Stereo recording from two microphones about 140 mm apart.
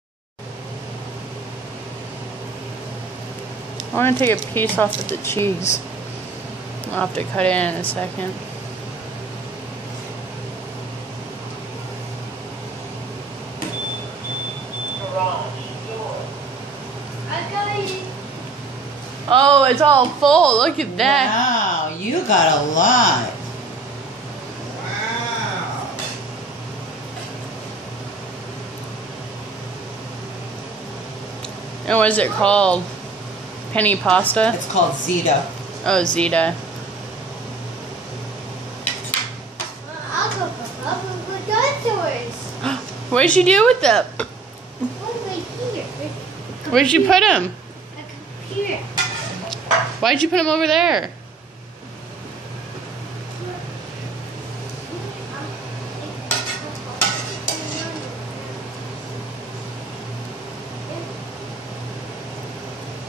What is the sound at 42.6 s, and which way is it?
Speech, 10° left (ahead or behind).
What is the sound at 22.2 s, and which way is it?
Speech, 60° left (ahead or behind).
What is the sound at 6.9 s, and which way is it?
Speech, 10° left (ahead or behind).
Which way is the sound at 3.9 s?
15° left (ahead or behind).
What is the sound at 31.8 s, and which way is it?
Speech, 10° left (ahead or behind).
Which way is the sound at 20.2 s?
5° left (ahead or behind).